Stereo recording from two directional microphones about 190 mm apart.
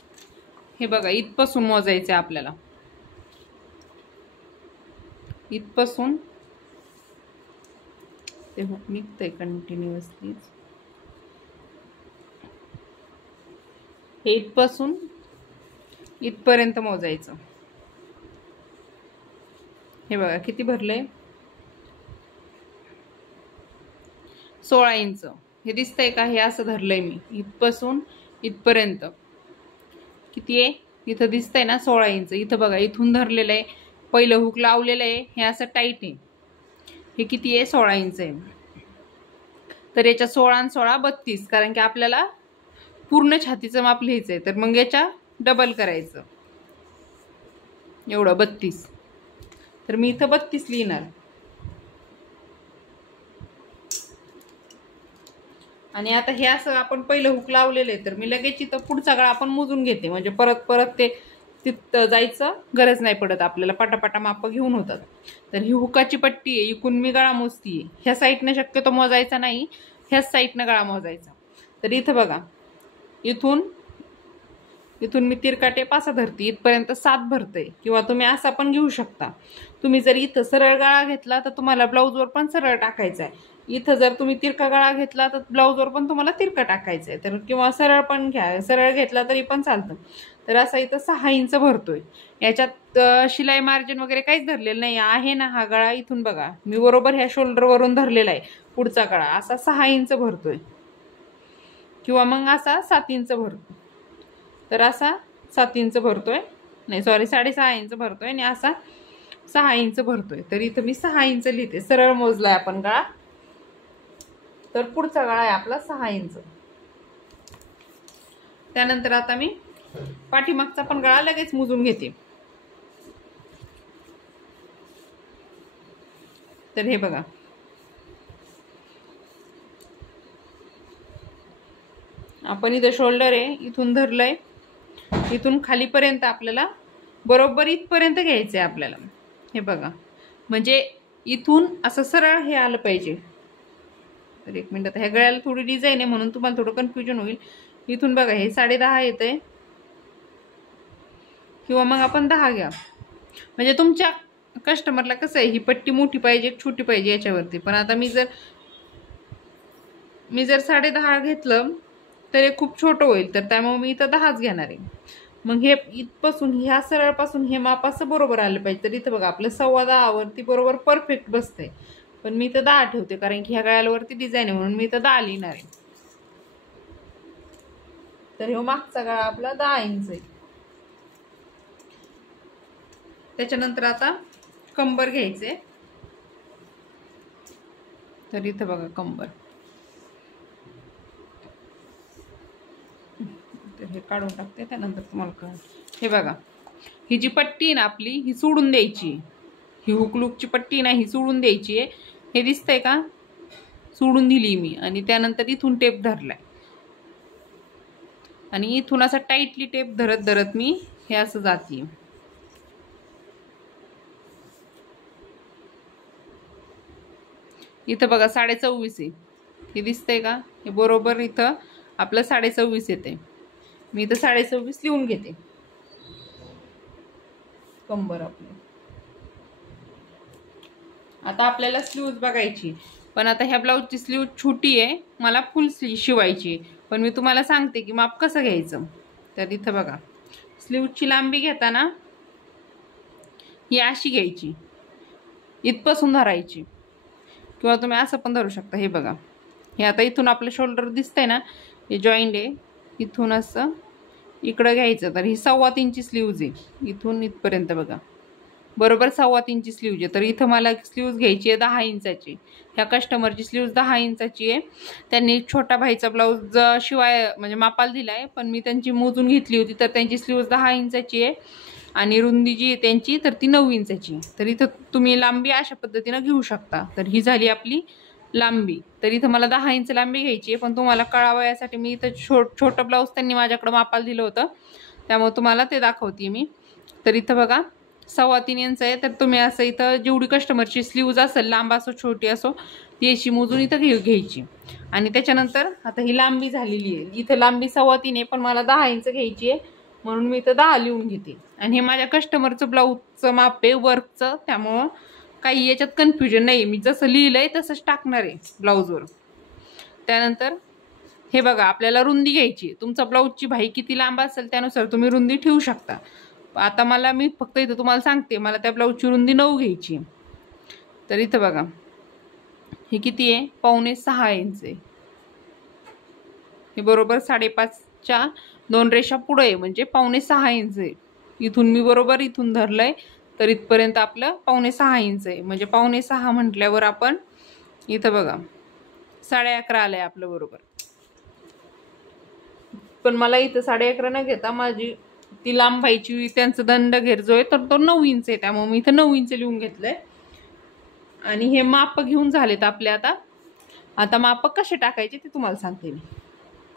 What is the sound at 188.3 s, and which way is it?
A woman's voice, 50° left (ahead or behind).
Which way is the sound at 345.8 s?
40° left (ahead or behind).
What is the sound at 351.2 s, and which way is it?
Speech, 45° left (ahead or behind).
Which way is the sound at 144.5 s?
50° left (ahead or behind).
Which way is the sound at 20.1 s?
45° left (ahead or behind).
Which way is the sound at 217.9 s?
55° left (ahead or behind).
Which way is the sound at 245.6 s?
45° left (ahead or behind).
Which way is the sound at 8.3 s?
40° left (ahead or behind).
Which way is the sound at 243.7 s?
55° left (ahead or behind).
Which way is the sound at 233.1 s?
55° left (ahead or behind).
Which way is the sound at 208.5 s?
55° left (ahead or behind).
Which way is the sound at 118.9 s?
45° left (ahead or behind).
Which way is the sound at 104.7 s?
35° left (ahead or behind).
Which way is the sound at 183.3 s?
50° left (ahead or behind).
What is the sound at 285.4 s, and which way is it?
A woman's voice, 60° left (ahead or behind).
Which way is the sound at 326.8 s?
55° left (ahead or behind).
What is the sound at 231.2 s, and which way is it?
Speech, 30° left (ahead or behind).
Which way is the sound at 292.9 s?
55° left (ahead or behind).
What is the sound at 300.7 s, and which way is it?
A woman's voice, 20° left (ahead or behind).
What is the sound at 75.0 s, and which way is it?
A woman's voice, 40° left (ahead or behind).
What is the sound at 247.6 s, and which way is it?
A woman's voice, 50° left (ahead or behind).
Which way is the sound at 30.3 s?
50° left (ahead or behind).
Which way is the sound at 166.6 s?
40° left (ahead or behind).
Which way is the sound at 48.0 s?
55° left (ahead or behind).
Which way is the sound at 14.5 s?
40° left (ahead or behind).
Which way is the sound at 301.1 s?
40° left (ahead or behind).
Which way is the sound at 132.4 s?
30° left (ahead or behind).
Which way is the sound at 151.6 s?
50° left (ahead or behind).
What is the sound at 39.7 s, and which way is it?
Speech, 50° left (ahead or behind).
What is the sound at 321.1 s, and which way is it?
Speech, 60° left (ahead or behind).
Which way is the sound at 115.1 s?
5° right (ahead or behind).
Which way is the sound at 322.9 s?
55° left (ahead or behind).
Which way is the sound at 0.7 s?
50° left (ahead or behind).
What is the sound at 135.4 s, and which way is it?
A woman's voice, 45° left (ahead or behind).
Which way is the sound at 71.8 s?
40° left (ahead or behind).